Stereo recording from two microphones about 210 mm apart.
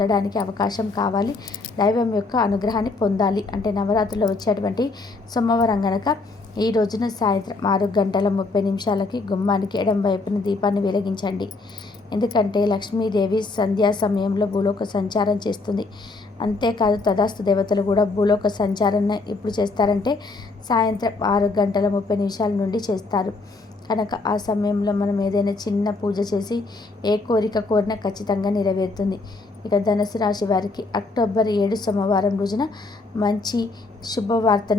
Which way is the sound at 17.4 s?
20° left (ahead or behind).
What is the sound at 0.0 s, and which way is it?
A woman's voice, 20° left (ahead or behind).